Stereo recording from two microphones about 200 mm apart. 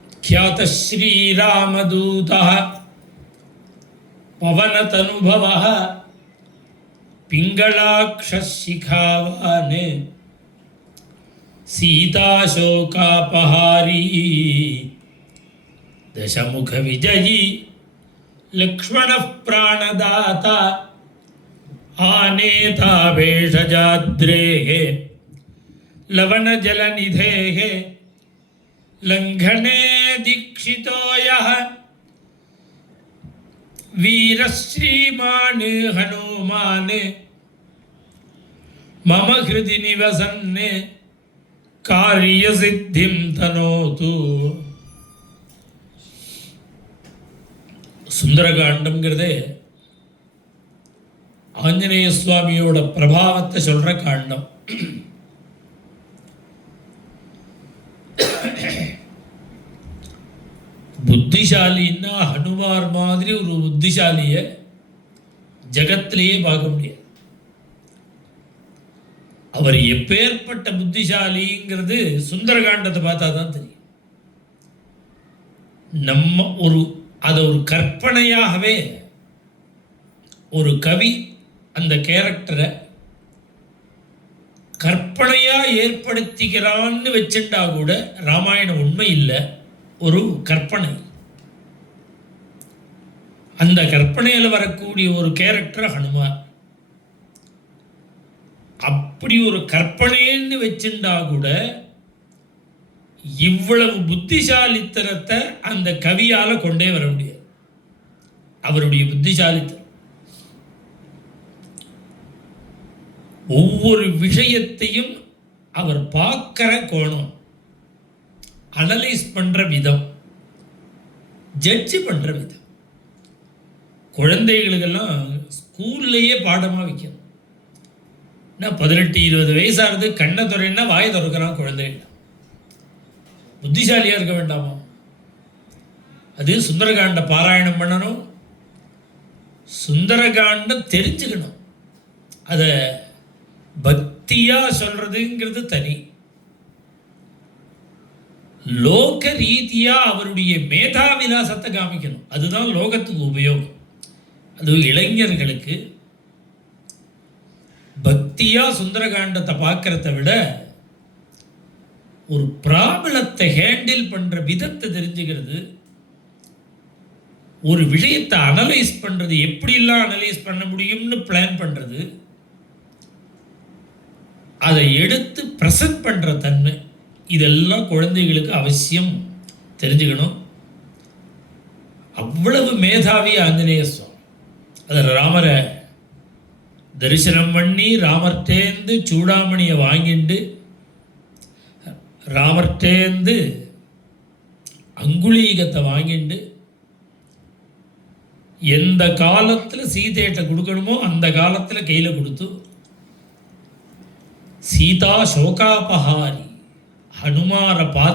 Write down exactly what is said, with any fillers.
ఖ్యాత శ్రీరామదూతః పవనతనుభవః పింగళాక్షశిఖావాన్ సీతాశోకాపహారీ దశముఖ విజయీ లక్ష్మణ ప్రాణదాత ఆనేతా భేషజాద్రేః లవణ జలనిధేః లంఘనే దీక్షితో యః వీరశ్రీమాన్ హనుమాన్ మమ హృది నివసన్ కార్యసిద్ధిం తనోతు. சுந்தரகாண்டம்ங்கிறதே ஆஞ்சநேய சுவாமியோட பிரபாவத்தை சொல்ற காண்டம். புத்திசாலின்னா ஹனுமார் மாதிரி ஒரு புத்திசாலிய ஜகத்திலேயே பார்க்க முடியாது. அவர் எப்பேற்பட்ட புத்திசாலிங்கிறது சுந்தரகாண்டத்தை பார்த்தா தான் தெரியும். நம்ம ஒரு அதை ஒரு கற்பனையாகவே ஒரு கவி அந்த கேரக்டரை கற்பனையாக ஏற்படுத்திக்கிறான்னு வச்சுட்டா கூட ராமாயணம் உண்மை இல்லை, ஒரு கற்பனை. அந்த கற்பனையில் வரக்கூடிய ஒரு கேரக்டர் ஹனுமான். அப்படி ஒரு கற்பனைன்னு வச்சுட்டா கூட இவ்வளவு புத்திசாலித்தனத்தை அந்த கவியால் கொண்டே வர முடியாது. அவருடைய புத்திசாலித்தனம் ஒவ்வொரு விஷயத்தையும் அவர் பார்க்கிற கோணம், அனலைஸ் பண்ற விதம், ஜட்ஜ் பண்ற விதம் குழந்தைகளுக்கெல்லாம் ஸ்கூல்லையே பாடமாக வைக்கணும். நான் பதினெட்டு இருபது வயசாகிறது கண்ணை துறைன்னா வாயை திறக்கிறான் குழந்தைகள். புத்திசாலியாக இருக்க வேண்டாமா? அது சுந்தரகாண்ட பாராயணம் பண்ணணும், சுந்தரகாண்டம் தெரிஞ்சுக்கணும். அதை பக்தியாக சொல்கிறதுங்கிறது தனி. லோக ரீதியாக அவருடைய மேதா விலாசத்தை காமிக்கணும், அதுதான் லோகத்துக்கு உபயோகம். அது இளைஞர்களுக்கு பக்தியாக சுந்தரகாண்டத்தை பார்க்கறத விட ஒரு பிராபலத்தை ஹேண்டில் பண்ணுற விதத்தை தெரிஞ்சுக்கிறது, ஒரு விஷயத்தை அனலைஸ் பண்ணுறது, எப்படிலாம் அனலைஸ் பண்ண முடியும்னு பிளான் பண்ணுறது, அதை எடுத்து ப்ரெசன்ட் பண்ணுற தன்மை, இதெல்லாம் குழந்தைகளுக்கு அவசியம் தெரிஞ்சுக்கணும். அவ்வளவு மேதாவி ஆஞ்சநேய சுவாமி. அதில் ராமரை தரிசனம் பண்ணி ராமர்டேந்து சூடாமணியை வாங்கிண்டு ராமர்டேந்து அங்குலீகத்தை வாங்கிண்டு எந்த காலத்தில் சீதையிட்ட கொடுக்கணுமோ அந்த காலத்தில் கையில் கொடுத்து சீதா சோகாபஹாரி ஹனுமாரை பார்த்து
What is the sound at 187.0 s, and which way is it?
Speech, 55° right (ahead or behind).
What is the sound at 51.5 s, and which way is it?
A man's voice, 55° right (ahead or behind).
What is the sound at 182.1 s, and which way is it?
Speech, 55° right (ahead or behind).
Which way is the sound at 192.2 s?
55° right (ahead or behind).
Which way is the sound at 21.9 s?
60° right (ahead or behind).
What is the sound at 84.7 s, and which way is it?
Speech, 55° right (ahead or behind).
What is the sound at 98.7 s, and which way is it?
A man's voice, 55° right (ahead or behind).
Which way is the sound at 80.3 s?
55° right (ahead or behind).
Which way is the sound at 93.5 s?
55° right (ahead or behind).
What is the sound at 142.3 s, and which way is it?
A man's voice, 55° right (ahead or behind).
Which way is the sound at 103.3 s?
55° right (ahead or behind).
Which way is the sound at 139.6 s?
55° right (ahead or behind).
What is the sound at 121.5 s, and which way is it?
A man's voice, 55° right (ahead or behind).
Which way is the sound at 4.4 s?
55° right (ahead or behind).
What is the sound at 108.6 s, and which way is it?
A man's voice, 55° right (ahead or behind).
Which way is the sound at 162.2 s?
55° right (ahead or behind).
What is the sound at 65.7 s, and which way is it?
A man's voice, 55° right (ahead or behind).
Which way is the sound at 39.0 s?
55° right (ahead or behind).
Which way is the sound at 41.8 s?
55° right (ahead or behind).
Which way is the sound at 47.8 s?
55° right (ahead or behind).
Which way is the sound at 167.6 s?
55° right (ahead or behind).